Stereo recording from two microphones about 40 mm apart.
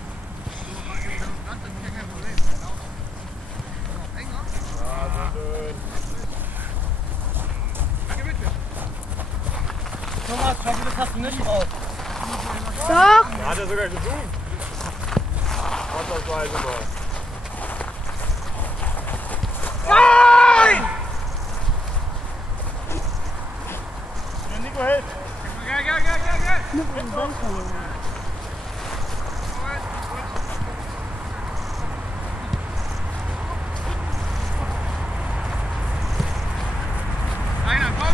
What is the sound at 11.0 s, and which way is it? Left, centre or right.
Speech, right.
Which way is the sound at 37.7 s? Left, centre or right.
Centre.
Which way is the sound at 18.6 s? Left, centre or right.
Left.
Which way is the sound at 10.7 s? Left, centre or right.
Centre.